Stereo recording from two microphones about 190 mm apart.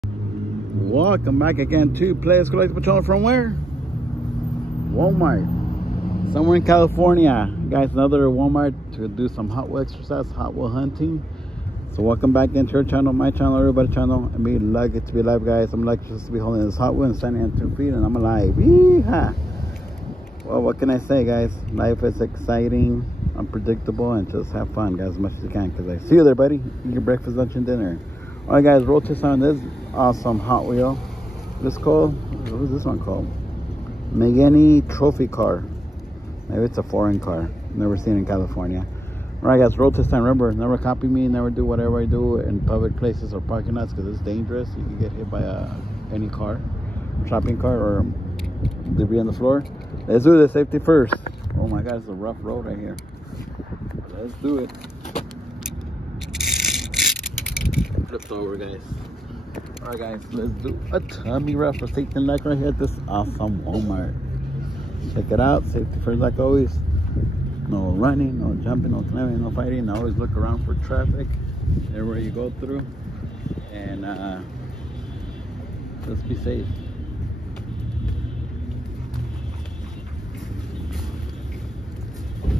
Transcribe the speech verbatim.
Welcome back again to Players Collectible from where? Walmart. Somewhere in California. Guys, another Walmart to do some Hot Wheel exercise, Hot Wheel hunting. So welcome back into your channel, my channel, everybody's channel. And be lucky to be alive, guys. I'm lucky to be holding this Hot Wheel and standing on two feet, and I'm alive. Yeehaw. Well, what can I say, guys? Life is exciting, unpredictable, and just have fun, guys, as much as you can. Because I see you there, buddy. Eat your breakfast, lunch, and dinner. All right, guys, roll to on this awesome Hot Wheel. This called, what is this one called? Megane Trophy Car. Maybe it's a foreign car. Never seen it in California. All right, guys, roll to time. Remember, never copy me. Never do whatever I do in public places or parking lots because it's dangerous. You can get hit by a, any car, shopping car, or debris on the floor. Let's do this. Safety first. Oh my God, it's a rough road right here. Let's do it. Flipped over, guys. All right, guys, let's do a tummy rough for safety and luck right here at this awesome Walmart. Check it out. Safety first, like always. No running, no jumping, no climbing, no fighting. Always look around for traffic everywhere you go through, and uh, let's be safe.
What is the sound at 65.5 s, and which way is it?
Speech, 10° left (ahead or behind).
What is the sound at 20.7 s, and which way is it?
Speech, 15° left (ahead or behind).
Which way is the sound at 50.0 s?
10° left (ahead or behind).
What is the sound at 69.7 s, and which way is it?
Speech, centre (ahead or behind).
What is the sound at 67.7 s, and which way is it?
Speech, 15° left (ahead or behind).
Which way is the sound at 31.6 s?
15° left (ahead or behind).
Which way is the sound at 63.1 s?
30° left (ahead or behind).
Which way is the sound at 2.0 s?
90° right.